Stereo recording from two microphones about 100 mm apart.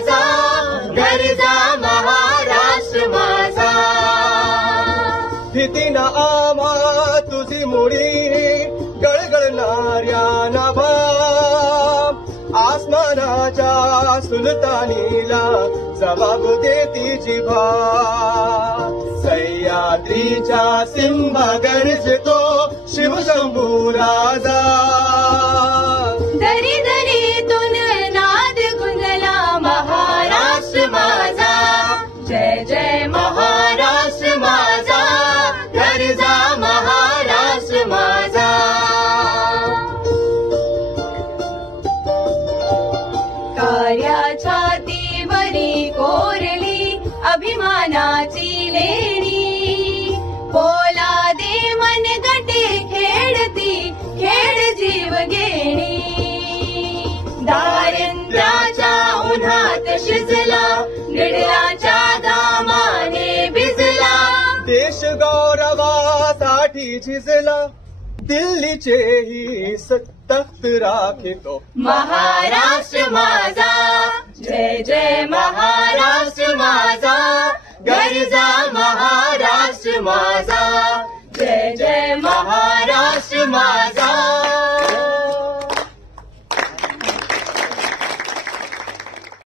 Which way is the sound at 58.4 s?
Centre (ahead or behind).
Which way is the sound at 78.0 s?
5° left (ahead or behind).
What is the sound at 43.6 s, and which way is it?
Music, 10° right (ahead or behind).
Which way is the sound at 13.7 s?
30° left (ahead or behind).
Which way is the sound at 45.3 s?
Centre (ahead or behind).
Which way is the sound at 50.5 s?
10° right (ahead or behind).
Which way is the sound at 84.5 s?
30° left (ahead or behind).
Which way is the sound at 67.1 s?
30° left (ahead or behind).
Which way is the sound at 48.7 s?
10° right (ahead or behind).